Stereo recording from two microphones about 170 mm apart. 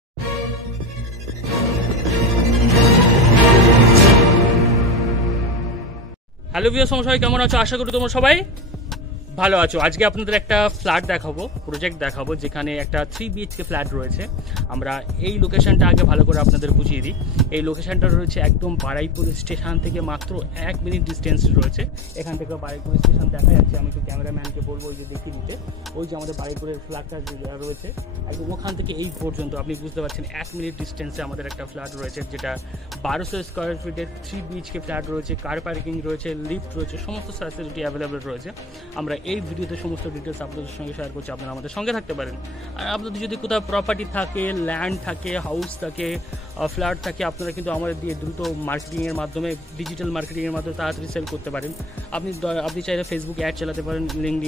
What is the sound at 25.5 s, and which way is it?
Music, 20° right (ahead or behind).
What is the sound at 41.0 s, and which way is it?
Speech, centre (ahead or behind).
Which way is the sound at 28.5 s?
20° right (ahead or behind).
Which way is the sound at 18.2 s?
Centre (ahead or behind).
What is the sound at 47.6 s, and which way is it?
Speech, 10° left (ahead or behind).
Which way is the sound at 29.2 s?
15° right (ahead or behind).